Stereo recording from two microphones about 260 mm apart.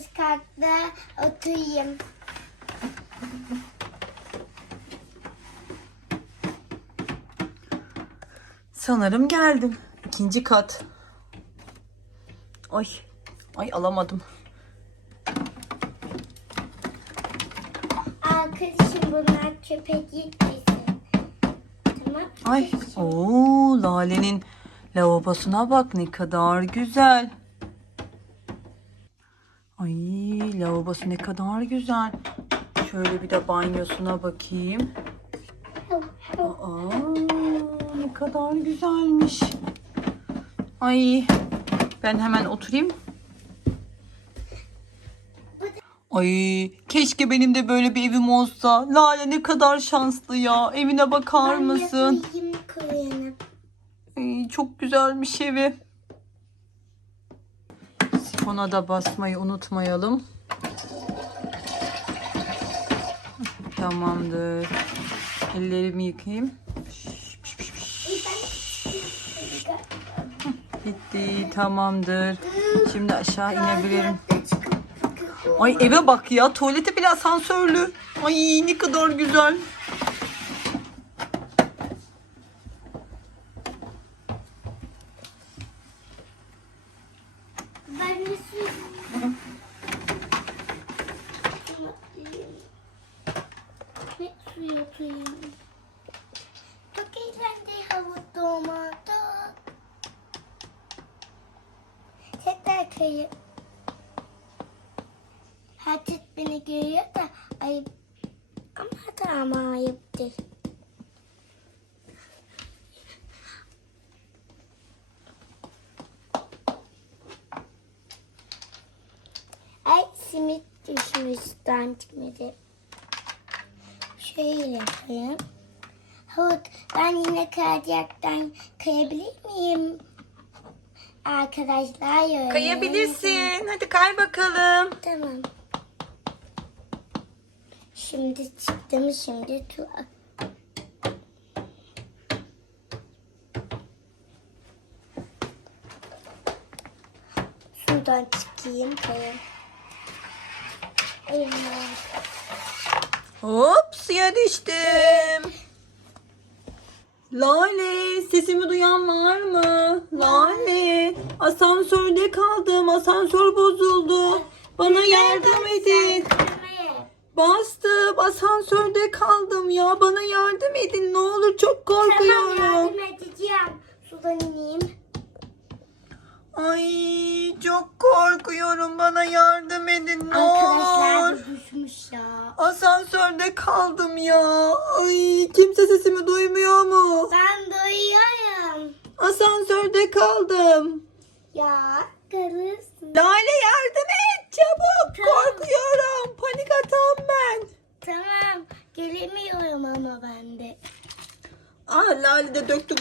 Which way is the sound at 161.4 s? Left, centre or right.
Left.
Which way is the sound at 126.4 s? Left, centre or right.
Centre.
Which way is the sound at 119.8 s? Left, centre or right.
Left.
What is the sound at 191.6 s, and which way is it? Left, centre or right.
Child singing, left.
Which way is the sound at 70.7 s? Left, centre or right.
Centre.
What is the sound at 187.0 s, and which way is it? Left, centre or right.
Speech, left.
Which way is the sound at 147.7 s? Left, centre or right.
Left.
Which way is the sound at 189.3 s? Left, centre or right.
Left.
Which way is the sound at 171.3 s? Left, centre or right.
Centre.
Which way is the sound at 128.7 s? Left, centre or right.
Left.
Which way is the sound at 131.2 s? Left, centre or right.
Left.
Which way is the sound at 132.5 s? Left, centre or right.
Centre.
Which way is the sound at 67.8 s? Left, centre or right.
Centre.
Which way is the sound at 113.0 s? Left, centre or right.
Left.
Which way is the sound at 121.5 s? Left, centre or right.
Left.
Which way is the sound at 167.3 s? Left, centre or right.
Left.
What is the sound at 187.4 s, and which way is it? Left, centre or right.
Child singing, left.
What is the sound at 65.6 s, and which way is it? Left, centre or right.
Speech, centre.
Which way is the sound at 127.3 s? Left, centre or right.
Left.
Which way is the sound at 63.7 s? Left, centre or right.
Centre.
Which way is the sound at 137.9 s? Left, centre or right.
Left.